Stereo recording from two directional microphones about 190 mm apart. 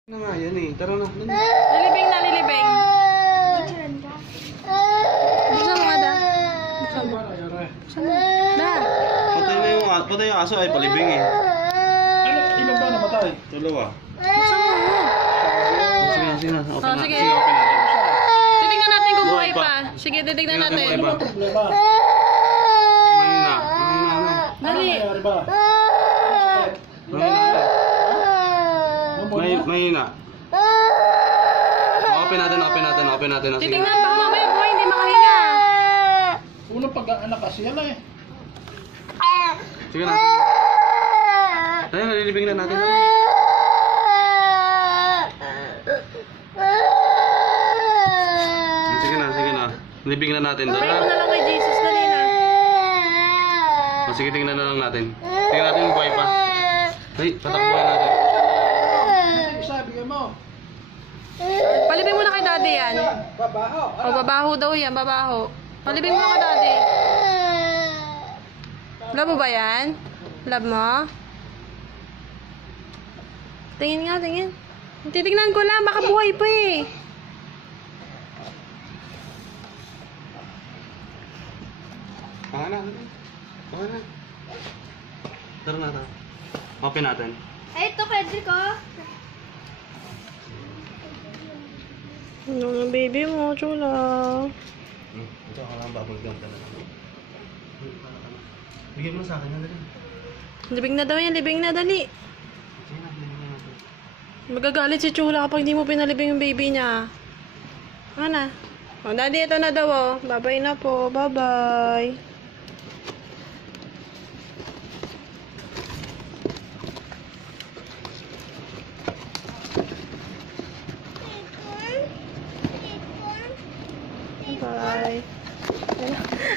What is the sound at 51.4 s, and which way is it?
Music, 25° left (ahead or behind).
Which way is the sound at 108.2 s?
10° right (ahead or behind).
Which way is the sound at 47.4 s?
15° left (ahead or behind).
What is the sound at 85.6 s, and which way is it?
Speech, 50° left (ahead or behind).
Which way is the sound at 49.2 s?
60° left (ahead or behind).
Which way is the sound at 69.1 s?
15° right (ahead or behind).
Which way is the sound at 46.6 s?
30° left (ahead or behind).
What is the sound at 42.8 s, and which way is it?
Baby cry, 10° left (ahead or behind).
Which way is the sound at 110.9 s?
5° right (ahead or behind).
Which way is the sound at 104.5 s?
20° right (ahead or behind).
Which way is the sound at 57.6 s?
15° left (ahead or behind).